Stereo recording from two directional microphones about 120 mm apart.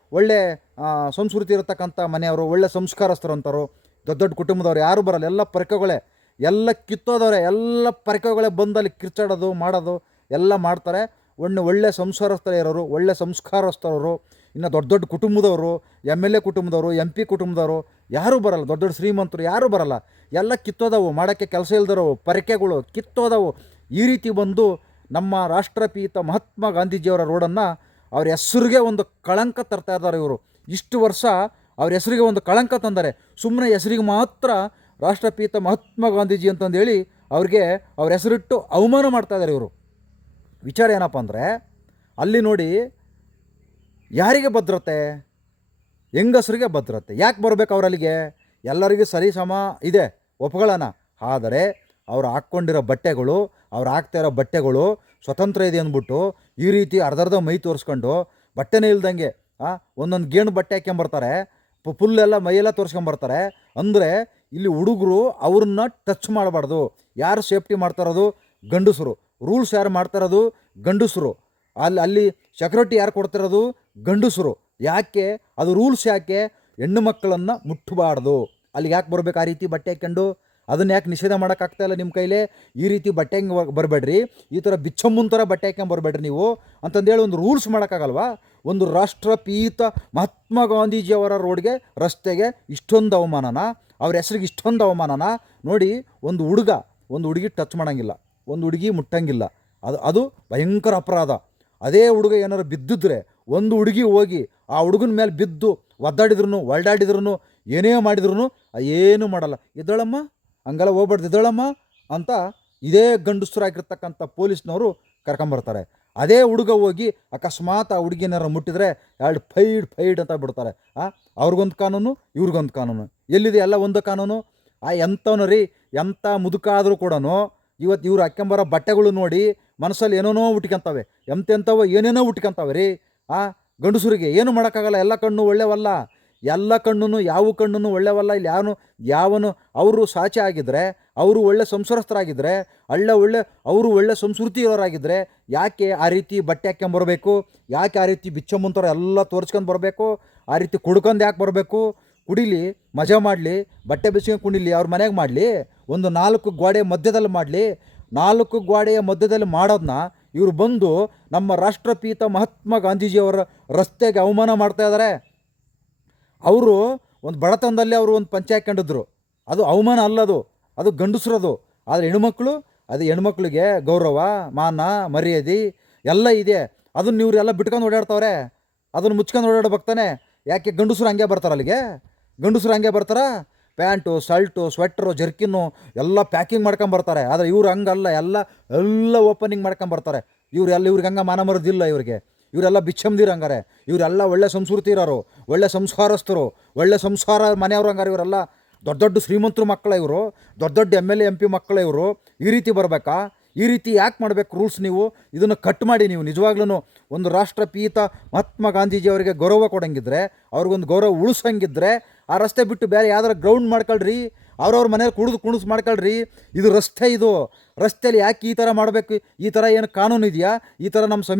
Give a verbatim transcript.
ಒಳ್ಳೆ ಸಂಸ್ಕೃತಿ ಇರತಕ್ಕಂಥ ಮನೆಯವರು, ಒಳ್ಳೆ ಸಂಸ್ಕಾರಸ್ಥರು ಅಂತಾರೋ, ದೊಡ್ಡ ದೊಡ್ಡ ಕುಟುಂಬದವ್ರು ಯಾರು ಬರಲ್ಲ, ಎಲ್ಲ ಪರಕೆಗಳೇ, ಎಲ್ಲ ಕಿತ್ತೋದವ್ರೆ, ಎಲ್ಲ ಪರಕೆಗಳೇ ಬಂದಲ್ಲಿ ಕಿರ್ಚಾಡೋದು ಮಾಡೋದು ಎಲ್ಲ ಮಾಡ್ತಾರೆ. ಒಳ್ಳೆ ಒಳ್ಳೆ ಸಂಸ್ಕಾರಸ್ಥರ ಇರೋರು, ಒಳ್ಳೆ ಸಂಸ್ಕಾರಸ್ಥರವರು, ಇನ್ನು ದೊಡ್ಡ ದೊಡ್ಡ ಕುಟುಂಬದವರು, ಎಮ್ ಎಲ್ ಎ ಕುಟುಂಬದವರು, ಎಂ ಪಿ ಕುಟುಂಬದವರು ಯಾರೂ ಬರಲ್ಲ, ದೊಡ್ಡ ದೊಡ್ಡ ಶ್ರೀಮಂತರು ಯಾರೂ ಬರಲ್ಲ. ಎಲ್ಲ ಕಿತ್ತೋದವು, ಮಾಡೋಕ್ಕೆ ಕೆಲಸ ಇಲ್ದಿರೋವು ಪರಕೆಗಳು ಕಿತ್ತೋದವು. ಈ ರೀತಿ ಬಂದು ನಮ್ಮ ರಾಷ್ಟ್ರಪೀತ ಮಹಾತ್ಮ ಗಾಂಧೀಜಿಯವರ ರೋಡನ್ನು ಅವ್ರ ಹೆಸರಿಗೆ ಒಂದು ಕಳಂಕ ತರ್ತಾ ಇದ್ದಾರೆ ಇವರು. ಇಷ್ಟು ವರ್ಷ ಅವ್ರ ಹೆಸರಿಗೆ ಒಂದು ಕಳಂಕ ತಂದರೆ, ಸುಮ್ಮನೆ ಹೆಸರಿಗೆ ಮಾತ್ರ ರಾಷ್ಟ್ರಪೀತ ಮಹಾತ್ಮ ಗಾಂಧೀಜಿ ಅಂತಂದೇಳಿ ಅವ್ರಿಗೆ ಅವ್ರ ಹೆಸರಿಟ್ಟು ಅವಮಾನ ಮಾಡ್ತಾಯಿದ್ದಾರೆ ಇವರು. ವಿಚಾರ ಏನಪ್ಪ ಅಂದರೆ, ಅಲ್ಲಿ ನೋಡಿ ಯಾರಿಗೆ ಭದ್ರತೆ? ಹೆಂಗಸರಿಗೆ ಭದ್ರತೆ. ಯಾಕೆ ಬರಬೇಕು ಅವರಲ್ಲಿಗೆ? ಎಲ್ಲರಿಗೂ ಸರಿ ಸಮ ಇದೆ, ಒಪ್ಕೊಳ್ಳೋಣ. ಆದರೆ ಅವ್ರು ಹಾಕ್ಕೊಂಡಿರೋ ಬಟ್ಟೆಗಳು, ಅವ್ರು ಹಾಕ್ತಾ ಇರೋ ಬಟ್ಟೆಗಳು ಸ್ವತಂತ್ರ ಇದೆ ಅಂದ್ಬಿಟ್ಟು ಈ ರೀತಿ ಅರ್ಧರ್ಧ ಮೈ ತೋರಿಸ್ಕೊಂಡು ಬಟ್ಟೆನೇ ಇಲ್ದಂಗೆ ಒಂದೊಂದು ಗೇಣು ಬಟ್ಟೆ ಹಾಕ್ಕೊಂಬರ್ತಾರೆ, ಫುಲ್ಲೆಲ್ಲ ಮೈಯೆಲ್ಲ ತೋರಿಸ್ಕೊಂಬರ್ತಾರೆ. ಅಂದರೆ ಇಲ್ಲಿ ಹುಡುಗರು ಅವ್ರನ್ನ ಟಚ್ ಮಾಡಬಾರ್ದು. ಯಾರು ಸೇಫ್ಟಿ ಮಾಡ್ತಾರೋದು? ಗಂಡಸರು. ರೂಲ್ಸ್ ಯಾರು ಮಾಡ್ತಾರೋದು? ಗಂಡಸರು. ಅಲ್ಲಿ ಅಲ್ಲಿ ಸೆಕ್ಯೂರಿಟಿ ಯಾರು ಕೊಡ್ತಿರೋದು? ಗಂಡಸರು. ಯಾಕೆ ಅದು ರೂಲ್ಸ್? ಯಾಕೆ ಹೆಣ್ಣು ಮಕ್ಕಳನ್ನು ಮುಟ್ಟಬಾರ್ದು? ಅಲ್ಲಿಗೆ ಯಾಕೆ ಬರಬೇಕು ಆ ರೀತಿ ಬಟ್ಟೆ ಹಾಕ್ಕೊಂಡು? ಅದನ್ನು ಯಾಕೆ ನಿಷೇಧ ಮಾಡೋಕ್ಕಾಗ್ತಾಯಿಲ್ಲ ನಿಮ್ಮ ಕೈಲೇ? ಈ ರೀತಿ ಬಟ್ಟೆ ಹಂಗೆ ಬರಬೇಡ್ರಿ, ಈ ಥರ ಬಿಚ್ಚಮ್ಮನ ಥರ ಬಟ್ಟೆ ಹಾಕ್ಕೊಂಡು ಬರಬೇಡ್ರಿ ನೀವು ಅಂತಂದೇಳಿ ಒಂದು ರೂಲ್ಸ್ ಮಾಡೋಕ್ಕಾಗಲ್ವಾ? ಒಂದು ರಾಷ್ಟ್ರಪೀತ ಮಹಾತ್ಮ ಗಾಂಧೀಜಿಯವರ ರೋಡ್ಗೆ, ರಸ್ತೆಗೆ ಇಷ್ಟೊಂದು ಅವಮಾನನ, ಅವ್ರ ಹೆಸ್ರಿಗೆ ಇಷ್ಟೊಂದು ಅವಮಾನನ ನೋಡಿ. ಒಂದು ಹುಡುಗ ಒಂದು ಹುಡುಗಿ ಟಚ್ ಮಾಡೋಂಗಿಲ್ಲ, ಒಂದು ಹುಡುಗಿ ಮುಟ್ಟಂಗಿಲ್ಲ, ಅದು ಅದು ಭಯಂಕರ ಅಪರಾಧ. ಅದೇ ಹುಡುಗ ಏನಾರು ಬಿದ್ದಿದ್ರೆ, ಒಂದು ಹುಡುಗಿ ಹೋಗಿ ಆ ಹುಡುಗನ ಮೇಲೆ ಬಿದ್ದು ಒದ್ದಾಡಿದ್ರು, ಒಳ್ದಾಡಿದ್ರು, ಏನೇ ಮಾಡಿದ್ರು ಏನೂ ಮಾಡಲ್ಲ. ಎದ್ದಳಮ್ಮ, ಹಂಗೆಲ್ಲ ಹೋಗ್ಬಾರ್ದು, ಎದ್ದಳಮ್ಮ ಅಂತ ಇದೇ ಗಂಡಸರಾಗಿರ್ತಕ್ಕಂಥ ಪೊಲೀಸ್ನವರು ಕರ್ಕೊಂಬರ್ತಾರೆ. ಅದೇ ಹುಡುಗ ಹೋಗಿ ಅಕಸ್ಮಾತ್ ಆ ಹುಡುಗಿನಾರು ಮುಟ್ಟಿದ್ರೆ ಎರಡು ಫೈಡ್ ಫೈಡ್ ಅಂತ ಬಿಡ್ತಾರೆ. ಆ ಅವ್ರಿಗೊಂದು ಕಾನೂನು, ಇವ್ರಿಗೊಂದು ಕಾನೂನು. ಎಲ್ಲಿದೆ ಎಲ್ಲ ಒಂದು ಕಾನೂನು? ಆ ಎಂಥವನು ರೀ, ಎಂಥ ಮುದುಕ ಆದರೂ ಕೂಡ ಇವತ್ತು ಇವ್ರು ಹಾಕ್ಕೊಂಬರೋ ಬಟ್ಟೆಗಳು ನೋಡಿ ಮನಸ್ಸಲ್ಲಿ ಏನೇನೋ ಉಟ್ಕೊಂತವೆ, ಎಂತೆಂಥವ ಏನೇನೋ ಉಟ್ಕೊಂತವೆ ರೀ. ಆ ಗಂಡಸರಿಗೆ ಏನು ಮಾಡೋಕ್ಕಾಗಲ್ಲ. ಎಲ್ಲ ಕಣ್ಣು ಒಳ್ಳೆವಲ್ಲ, ಎಲ್ಲ ಕಣ್ಣು ಯಾವ ಕಣ್ಣು ಒಳ್ಳೆವಲ್ಲ. ಇಲ್ಲಿ ಯಾವನು ಯಾವನು ಅವರು ಸಾಚೆ ಆಗಿದ್ದರೆ, ಅವರು ಒಳ್ಳೆ ಸಂಸ್ಕೃತರಾಗಿದ್ದರೆ, ಒಳ್ಳೆ ಒಳ್ಳೆ ಅವರು ಒಳ್ಳೆ ಸಂಸ್ಕೃತಿ ಇರೋರಾಗಿದ್ದರೆ ಯಾಕೆ ಆ ರೀತಿ ಬಟ್ಟೆ ಹಾಕ್ಕೊಂಬರ್ಬೇಕು? ಯಾಕೆ ಆ ರೀತಿ ಬಿಚ್ಚಮ್ಮಂತರ ಎಲ್ಲ ತೋರಿಸ್ಕೊಂಡು ಬರಬೇಕು? ಆ ರೀತಿ ಕುಡ್ಕೊಂಡು ಯಾಕೆ ಬರಬೇಕು? ಕುಡಿಲಿ, ಮಜಾ ಮಾಡಲಿ, ಬಟ್ಟೆ ಬಿಚ್ಕೊಂಡು ಕುಣಿಲಿ, ಅವ್ರ ಮನೆಗೆ ಮಾಡಲಿ, ಒಂದು ನಾಲ್ಕು ಗೋಡೆ ಮಧ್ಯದಲ್ಲಿ ಮಾಡಲಿ. ನಾಲ್ಕು ಗೋಡೆಯ ಮಧ್ಯದಲ್ಲಿ ಮಾಡೋದನ್ನ ಇವರು ಬಂದು ನಮ್ಮ ರಾಷ್ಟ್ರಪೀತ ಮಹಾತ್ಮ ಗಾಂಧೀಜಿಯವರ ರಸ್ತೆಗೆ ಅವಮಾನ ಮಾಡ್ತಾ ಇದ್ದಾರೆ. ಅವರು ಒಂದು ಬಡತನದಲ್ಲಿ ಅವರು ಒಂದು ಪಂಚೆ ಹಾಕ್ಕೊಂಡಿದ್ರು, ಅದು ಅವಮಾನ ಅಲ್ಲದು, ಅದು ಗಂಡಸರದು. ಆದರೆ ಹೆಣ್ಮಕ್ಳು, ಅದು ಹೆಣ್ಮಕ್ಳಿಗೆ ಗೌರವ, ಮಾನ, ಮರ್ಯಾದೆ ಎಲ್ಲ ಇದೆ. ಅದನ್ನು ಇವರೆಲ್ಲ ಬಿಟ್ಕೊಂಡು ಓಡಾಡ್ತವ್ರೆ, ಅದನ್ನು ಮುಚ್ಕೊಂಡು ಓಡಾಡ್ಬೇಕಾನೆ. ಯಾಕೆ ಗಂಡಸರು ಹಂಗೆ ಬರ್ತಾರೆ? ಅಲ್ಲಿಗೆ ಗಂಡಸರು ಹಂಗೆ ಬರ್ತಾರ? ಪ್ಯಾಂಟು, ಶರ್ಟು, ಸ್ವೆಟ್ರು, ಜರ್ಕಿನ್ನು ಎಲ್ಲ ಪ್ಯಾಕಿಂಗ್ ಮಾಡ್ಕೊಂಬರ್ತಾರೆ. ಆದರೆ ಇವ್ರು ಹಂಗಲ್ಲ, ಎಲ್ಲ ಎಲ್ಲ ಓಪನಿಂಗ್ ಮಾಡ್ಕೊಂಬರ್ತಾರೆ. ಇವರೆಲ್ಲ ಇವ್ರಿಗೆ ಹಂಗೆ ಮಾನ ಮರದಿಲ್ಲ ಇವ್ರಿಗೆ. ಇವರೆಲ್ಲ ಬಿಚ್ಚಮ್ದಿರ ಹಂಗಾರೆ. ಇವರೆಲ್ಲ ಒಳ್ಳೆ ಸಂಸ್ಕೃತಿ ಇರೋರು, ಒಳ್ಳೆ ಸಂಸ್ಕಾರಸ್ಥರು, ಒಳ್ಳೆ ಸಂಸ್ಕಾರ ಮನೆಯವರು ಹಂಗಾರೆ. ಇವರೆಲ್ಲ ದೊಡ್ಡ ದೊಡ್ಡ ಶ್ರೀಮಂತರು ಮಕ್ಕಳ ಇವರು, ದೊಡ್ಡ ದೊಡ್ಡ M L A M P ಮಕ್ಕಳ ಇವರು. ಈ ರೀತಿ ಬರಬೇಕಾ? ಈ ರೀತಿ ಯಾಕೆ ಮಾಡಬೇಕು ರೂಲ್ಸ್? ನೀವು ಇದನ್ನು ಕಟ್ ಮಾಡಿ. ನೀವು ನಿಜವಾಗ್ಲೂ ಒಂದು ರಾಷ್ಟ್ರಪೀತ ಮಹಾತ್ಮ ಗಾಂಧೀಜಿಯವರಿಗೆ ಗೌರವ ಕೊಡೋಂಗಿದ್ರೆ, ಅವ್ರಿಗೊಂದು ಗೌರವ ಉಳಿಸೋಂಗಿದ್ರೆ ಆ ರಸ್ತೆ ಬಿಟ್ಟು ಬೇರೆ ಯಾವ್ದಾರು ಗ್ರೌಂಡ್ ಮಾಡ್ಕೊಳ್ರಿ, ಅವ್ರವ್ರ ಮನೇಲಿ ಕುಡಿದು ಕುಣಿಸ್ ಮಾಡ್ಕೊಳ್ರಿ. ಇದು ರಸ್ತೆ, ಇದು ರಸ್ತೆಯಲ್ಲಿ ಯಾಕೆ ಈ ಥರ ಮಾಡಬೇಕು? ಈ ಥರ ಏನು ಕಾನೂನು ಇದೆಯಾ? ಈ ಥರ ನಮ್ಮ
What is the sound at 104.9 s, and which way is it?
A man's voice, 50° left (ahead or behind).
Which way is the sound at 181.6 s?
25° left (ahead or behind).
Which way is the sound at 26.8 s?
15° left (ahead or behind).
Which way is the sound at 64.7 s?
20° left (ahead or behind).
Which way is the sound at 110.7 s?
55° left (ahead or behind).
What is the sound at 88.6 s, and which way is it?
A man's voice, 50° left (ahead or behind).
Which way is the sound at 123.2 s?
50° left (ahead or behind).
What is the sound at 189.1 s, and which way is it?
Speech, 55° left (ahead or behind).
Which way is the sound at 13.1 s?
50° left (ahead or behind).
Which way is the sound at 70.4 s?
15° left (ahead or behind).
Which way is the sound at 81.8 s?
50° left (ahead or behind).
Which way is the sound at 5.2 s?
50° left (ahead or behind).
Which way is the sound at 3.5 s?
25° left (ahead or behind).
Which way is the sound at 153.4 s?
50° left (ahead or behind).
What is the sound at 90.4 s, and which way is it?
A man's voice, 50° left (ahead or behind).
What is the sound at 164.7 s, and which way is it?
Speech, 15° left (ahead or behind).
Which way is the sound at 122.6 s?
20° left (ahead or behind).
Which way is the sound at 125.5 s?
15° left (ahead or behind).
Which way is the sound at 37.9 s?
45° left (ahead or behind).